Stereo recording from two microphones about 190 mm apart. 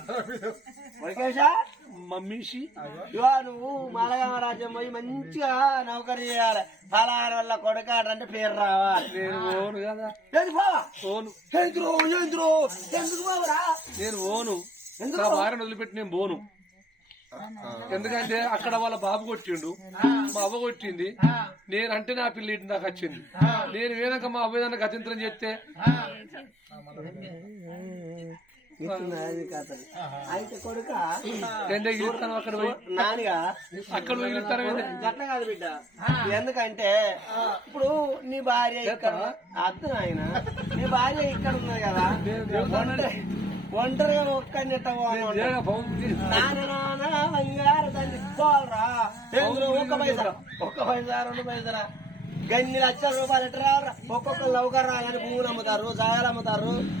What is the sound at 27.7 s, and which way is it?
Dog, 25° right (ahead or behind).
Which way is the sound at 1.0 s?
5° right (ahead or behind).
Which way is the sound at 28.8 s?
10° right (ahead or behind).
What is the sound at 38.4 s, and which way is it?
Speech, 10° right (ahead or behind).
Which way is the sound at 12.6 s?
15° right (ahead or behind).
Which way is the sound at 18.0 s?
5° right (ahead or behind).